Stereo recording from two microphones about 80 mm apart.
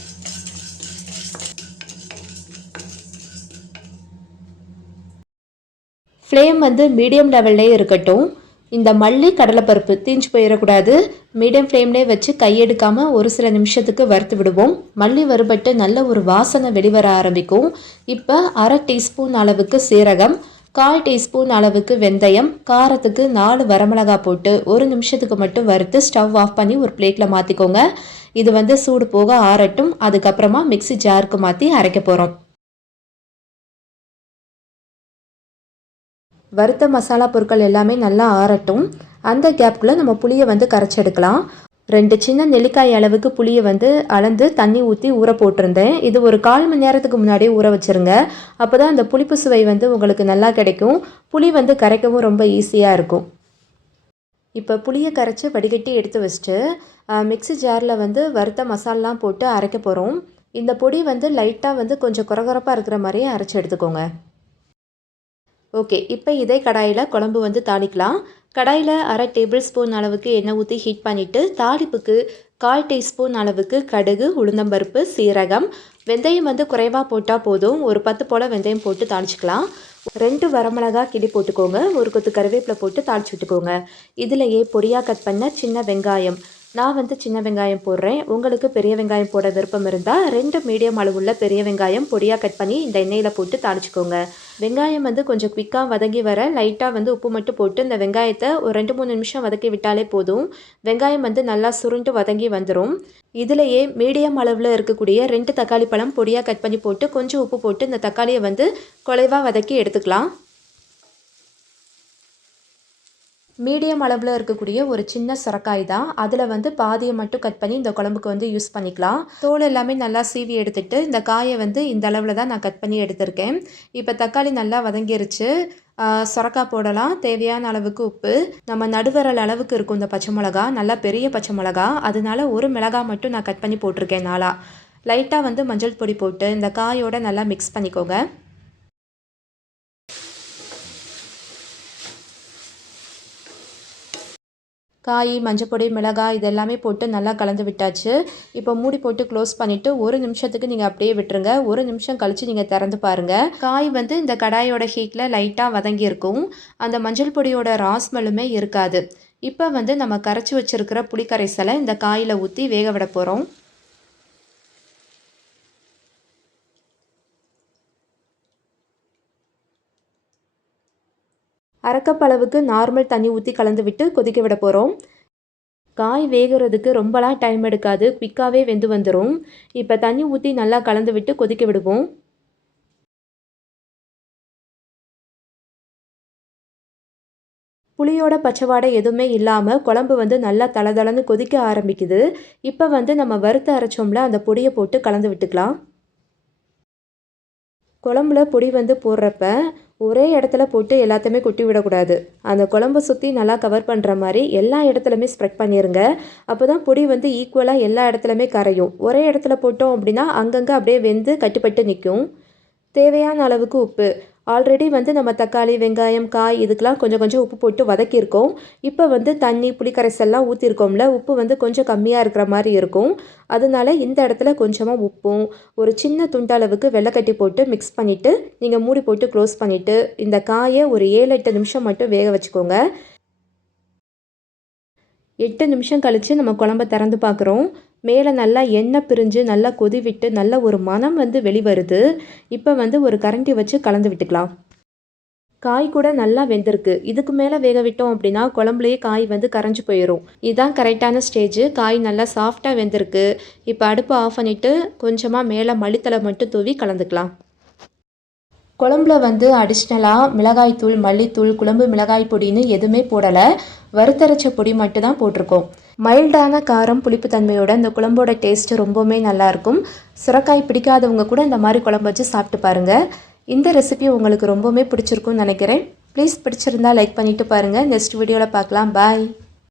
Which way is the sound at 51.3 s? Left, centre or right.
Centre.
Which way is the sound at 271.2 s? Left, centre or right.
Left.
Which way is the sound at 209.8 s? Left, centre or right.
Left.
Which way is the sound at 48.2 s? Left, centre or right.
Centre.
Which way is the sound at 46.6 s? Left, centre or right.
Left.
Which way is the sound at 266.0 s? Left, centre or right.
Left.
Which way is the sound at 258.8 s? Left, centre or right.
Left.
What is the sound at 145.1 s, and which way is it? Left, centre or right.
Speech, left.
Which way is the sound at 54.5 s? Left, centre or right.
Left.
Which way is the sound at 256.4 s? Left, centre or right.
Centre.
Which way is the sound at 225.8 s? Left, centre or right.
Left.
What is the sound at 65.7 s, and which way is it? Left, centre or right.
A woman's voice, left.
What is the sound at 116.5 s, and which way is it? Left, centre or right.
A woman's voice, left.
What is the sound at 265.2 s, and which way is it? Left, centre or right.
A woman's voice, left.